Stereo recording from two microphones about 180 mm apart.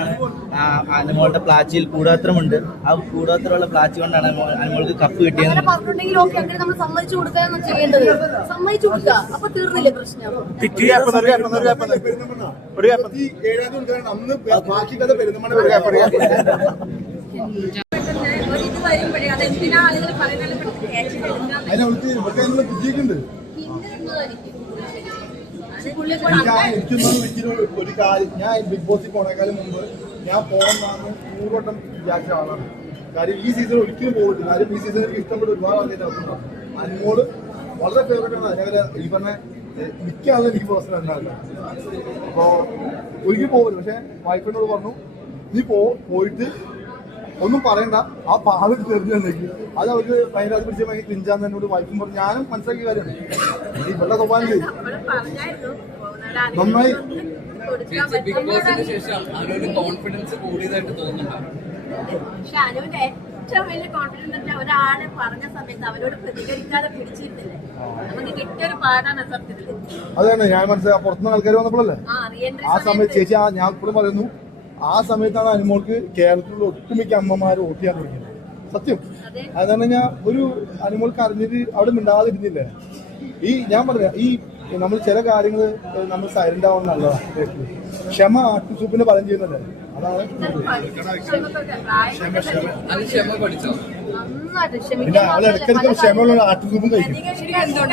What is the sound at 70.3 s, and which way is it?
A man's voice, 40° left (ahead or behind).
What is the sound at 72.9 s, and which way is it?
A man's voice, 25° left (ahead or behind).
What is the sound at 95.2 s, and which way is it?
A man's voice, 45° left (ahead or behind).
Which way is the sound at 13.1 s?
60° left (ahead or behind).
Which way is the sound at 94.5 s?
10° left (ahead or behind).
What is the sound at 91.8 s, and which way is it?
Speech, 15° right (ahead or behind).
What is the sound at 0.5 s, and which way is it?
A man's voice, 60° left (ahead or behind).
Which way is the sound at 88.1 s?
45° left (ahead or behind).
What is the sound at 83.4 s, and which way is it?
A man's voice, 45° left (ahead or behind).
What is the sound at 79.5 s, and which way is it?
A man's voice, 45° left (ahead or behind).